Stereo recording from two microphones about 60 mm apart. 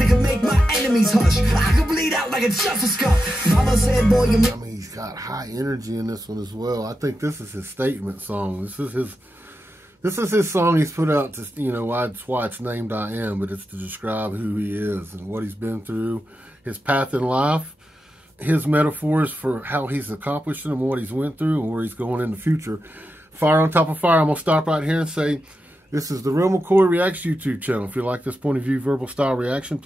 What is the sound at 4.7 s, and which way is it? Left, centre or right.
Speech, right.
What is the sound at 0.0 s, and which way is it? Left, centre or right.
Music, centre.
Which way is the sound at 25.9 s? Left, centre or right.
Right.